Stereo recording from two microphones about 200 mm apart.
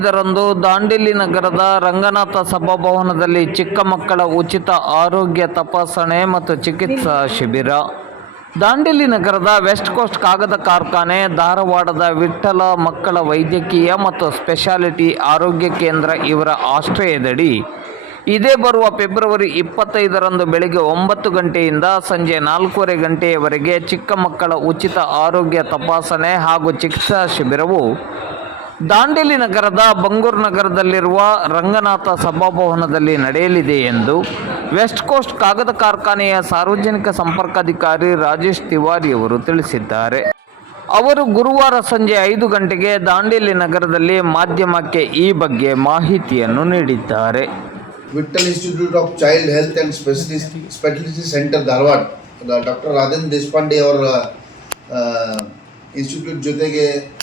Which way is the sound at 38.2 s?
30° right (ahead or behind).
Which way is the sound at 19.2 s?
35° right (ahead or behind).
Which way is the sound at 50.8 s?
Centre (ahead or behind).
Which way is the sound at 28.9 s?
35° right (ahead or behind).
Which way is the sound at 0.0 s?
30° right (ahead or behind).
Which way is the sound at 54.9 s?
20° right (ahead or behind).